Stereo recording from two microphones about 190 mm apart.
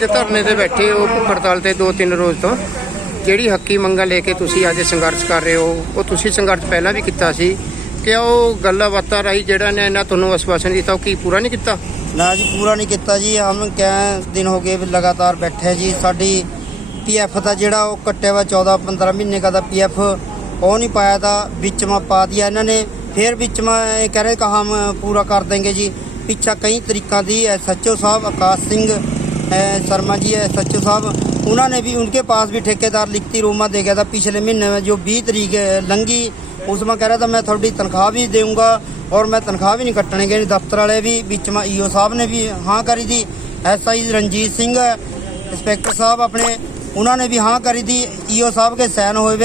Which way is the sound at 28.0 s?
25° left (ahead or behind).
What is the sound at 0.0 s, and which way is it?
Speech, 5° left (ahead or behind).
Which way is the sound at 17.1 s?
Centre (ahead or behind).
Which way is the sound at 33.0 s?
5° left (ahead or behind).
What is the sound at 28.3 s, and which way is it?
Speech, 5° left (ahead or behind).